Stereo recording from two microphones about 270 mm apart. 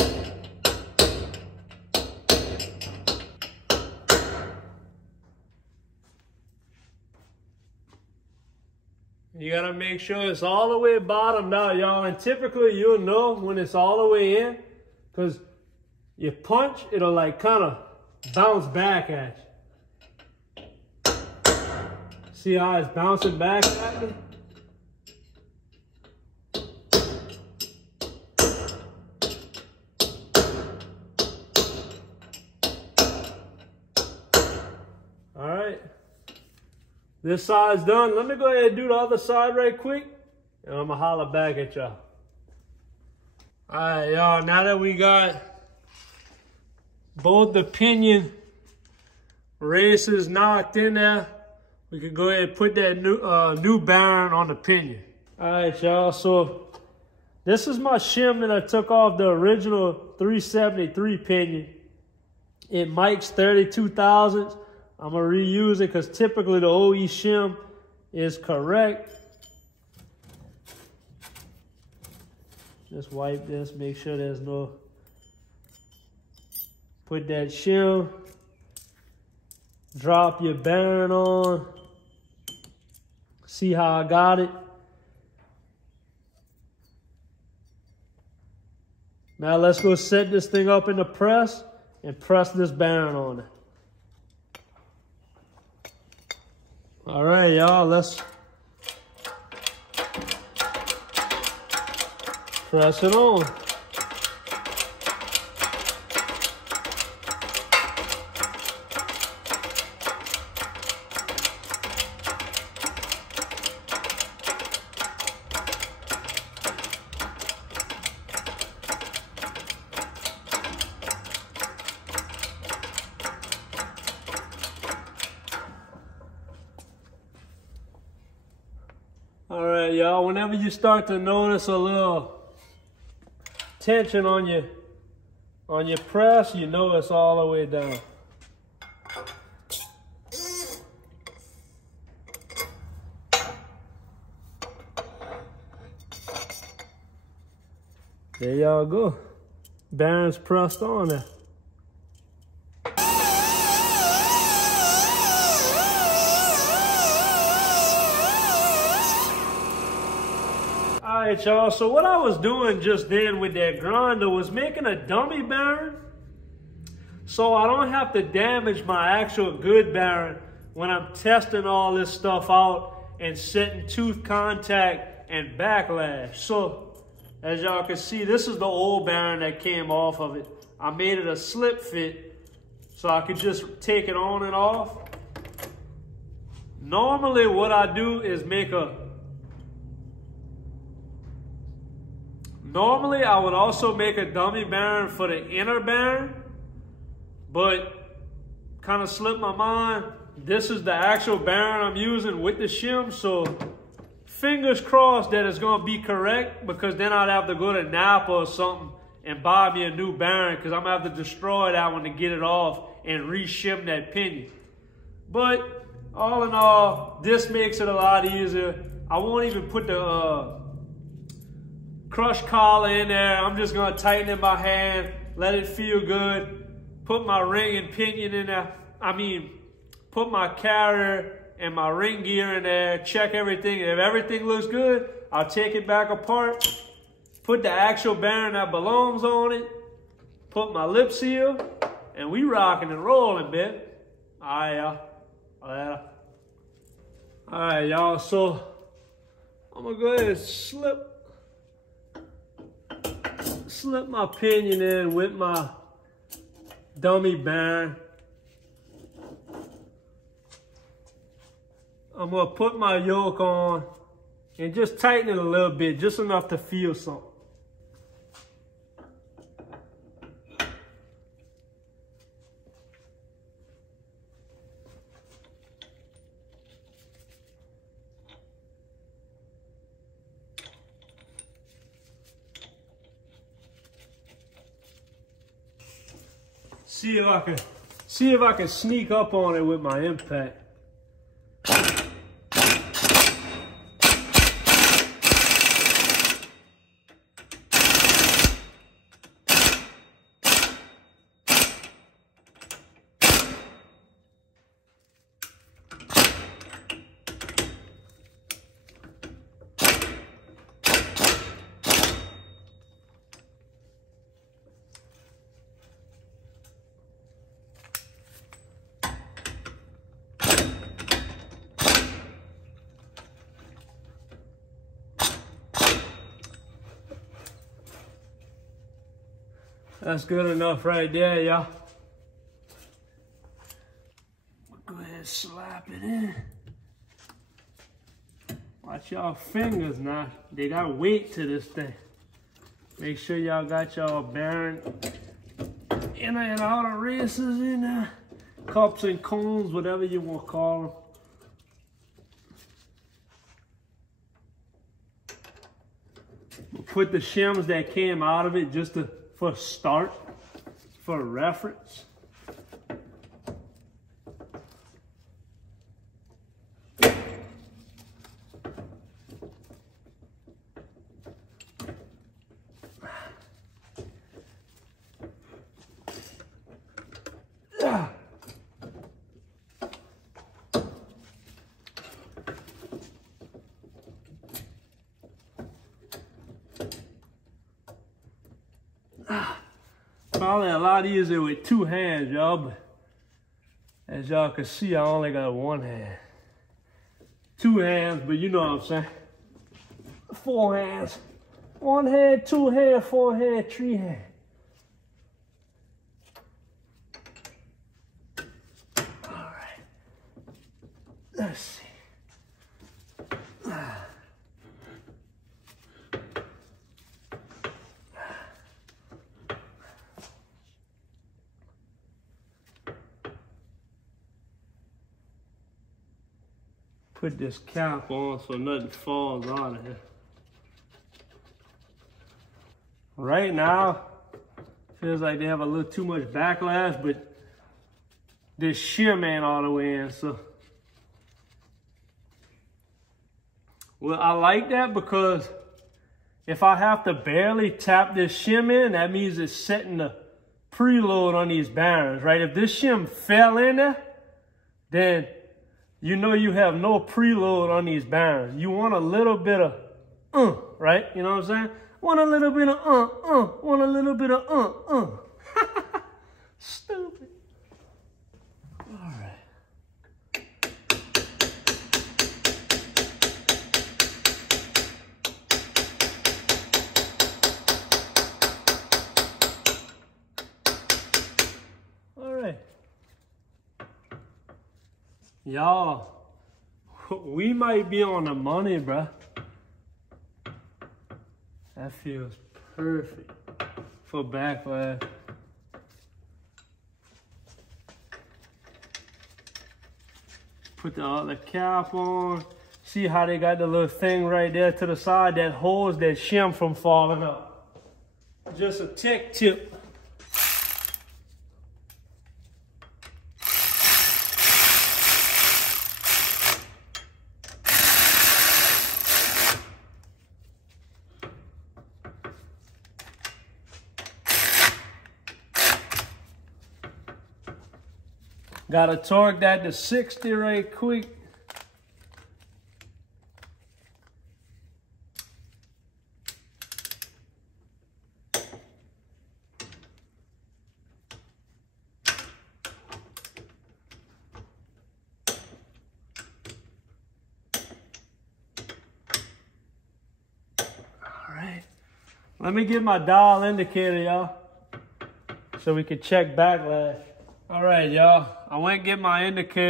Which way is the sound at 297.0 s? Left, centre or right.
Centre.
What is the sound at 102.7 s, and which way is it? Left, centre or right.
Speech, right.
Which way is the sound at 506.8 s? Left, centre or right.
Left.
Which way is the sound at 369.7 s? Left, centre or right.
Centre.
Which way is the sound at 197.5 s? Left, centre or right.
Centre.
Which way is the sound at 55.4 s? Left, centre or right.
Left.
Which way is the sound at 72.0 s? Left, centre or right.
Centre.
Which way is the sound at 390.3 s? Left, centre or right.
Centre.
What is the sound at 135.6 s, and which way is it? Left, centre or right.
A man's voice, right.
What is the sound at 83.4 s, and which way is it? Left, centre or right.
Speech, centre.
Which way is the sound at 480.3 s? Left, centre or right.
Centre.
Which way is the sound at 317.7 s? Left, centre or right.
Centre.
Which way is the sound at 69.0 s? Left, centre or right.
Centre.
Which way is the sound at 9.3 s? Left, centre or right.
Centre.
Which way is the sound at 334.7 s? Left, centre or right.
Centre.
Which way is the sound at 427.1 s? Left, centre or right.
Centre.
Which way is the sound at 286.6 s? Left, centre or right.
Right.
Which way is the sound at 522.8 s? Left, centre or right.
Centre.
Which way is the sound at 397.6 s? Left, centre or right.
Centre.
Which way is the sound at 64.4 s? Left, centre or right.
Centre.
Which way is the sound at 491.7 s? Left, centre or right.
Centre.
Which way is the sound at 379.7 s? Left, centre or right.
Centre.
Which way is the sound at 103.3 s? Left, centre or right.
Centre.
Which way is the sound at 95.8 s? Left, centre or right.
Left.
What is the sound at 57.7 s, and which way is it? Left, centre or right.
A man's voice, centre.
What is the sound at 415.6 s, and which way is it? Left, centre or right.
Drawer open or close, centre.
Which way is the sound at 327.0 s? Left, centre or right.
Centre.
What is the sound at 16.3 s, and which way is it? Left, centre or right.
A man's voice, centre.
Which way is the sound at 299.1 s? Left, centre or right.
Centre.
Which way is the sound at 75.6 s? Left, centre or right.
Centre.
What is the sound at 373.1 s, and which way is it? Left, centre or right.
Dog, centre.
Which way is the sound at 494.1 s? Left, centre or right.
Centre.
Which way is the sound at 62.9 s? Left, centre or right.
Centre.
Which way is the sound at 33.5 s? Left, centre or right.
Centre.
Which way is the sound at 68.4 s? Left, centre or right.
Centre.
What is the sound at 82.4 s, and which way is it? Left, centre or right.
Cutlery, centre.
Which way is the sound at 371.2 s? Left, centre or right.
Centre.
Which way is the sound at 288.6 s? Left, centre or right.
Centre.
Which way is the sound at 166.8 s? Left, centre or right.
Centre.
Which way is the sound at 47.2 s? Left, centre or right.
Right.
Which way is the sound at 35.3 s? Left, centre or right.
Centre.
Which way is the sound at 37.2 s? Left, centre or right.
Centre.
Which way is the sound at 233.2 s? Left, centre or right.
Centre.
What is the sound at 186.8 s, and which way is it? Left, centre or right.
A man's voice, centre.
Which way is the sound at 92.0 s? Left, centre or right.
Centre.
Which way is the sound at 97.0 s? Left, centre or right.
Centre.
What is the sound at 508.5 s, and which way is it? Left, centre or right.
A man's voice, left.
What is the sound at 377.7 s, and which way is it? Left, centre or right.
Sigh, centre.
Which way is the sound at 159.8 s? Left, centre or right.
Right.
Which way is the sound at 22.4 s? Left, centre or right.
Centre.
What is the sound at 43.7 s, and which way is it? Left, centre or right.
A man's voice, centre.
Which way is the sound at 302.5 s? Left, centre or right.
Centre.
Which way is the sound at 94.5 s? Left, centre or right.
Centre.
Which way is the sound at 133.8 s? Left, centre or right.
Centre.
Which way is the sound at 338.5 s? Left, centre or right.
Centre.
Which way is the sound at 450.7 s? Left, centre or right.
Centre.